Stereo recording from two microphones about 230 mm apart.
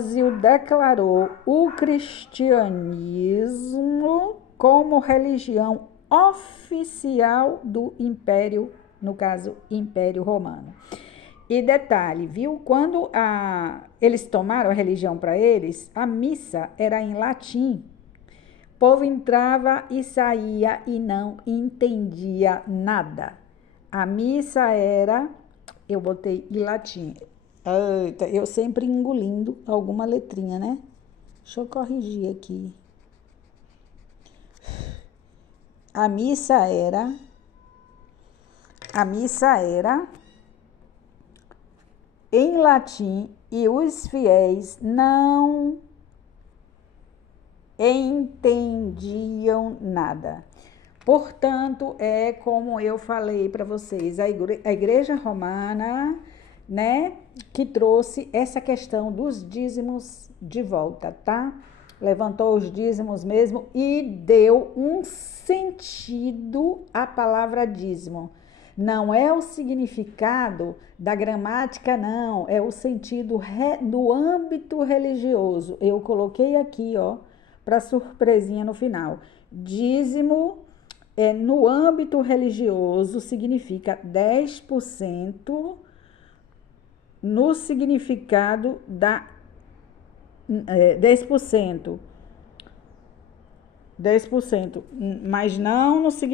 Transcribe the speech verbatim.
Brasil declarou o cristianismo como religião oficial do Império, no caso, Império Romano. E detalhe, viu? Quando a, eles tomaram a religião para eles, a missa era em latim. O povo entrava e saía e não entendia nada. A missa era, eu botei em latim. Eita, eu sempre engolindo alguma letrinha, né? Deixa eu corrigir aqui. A missa era, a missa era em latim e os fiéis não entendiam nada. Portanto, é como eu falei para vocês, a igreja, a igreja romana, né, que trouxe essa questão dos dízimos de volta, tá? Levantou os dízimos mesmo e deu um sentido à palavra dízimo. Não é o significado da gramática, não, é o sentido re, do âmbito religioso. Eu coloquei aqui, ó, para surpresinha no final. Dízimo é, no âmbito religioso significa dez por cento no significado da é, dez por cento. dez por cento, mas não no significado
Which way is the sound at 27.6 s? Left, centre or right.
Centre.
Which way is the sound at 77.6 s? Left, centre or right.
Centre.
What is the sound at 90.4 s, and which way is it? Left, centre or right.
A woman's voice, centre.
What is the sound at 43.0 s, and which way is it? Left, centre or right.
A woman's voice, left.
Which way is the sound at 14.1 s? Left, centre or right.
Centre.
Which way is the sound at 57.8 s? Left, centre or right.
Centre.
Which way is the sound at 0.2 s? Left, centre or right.
Left.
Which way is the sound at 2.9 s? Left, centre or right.
Left.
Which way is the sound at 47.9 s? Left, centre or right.
Left.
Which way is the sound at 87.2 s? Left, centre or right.
Left.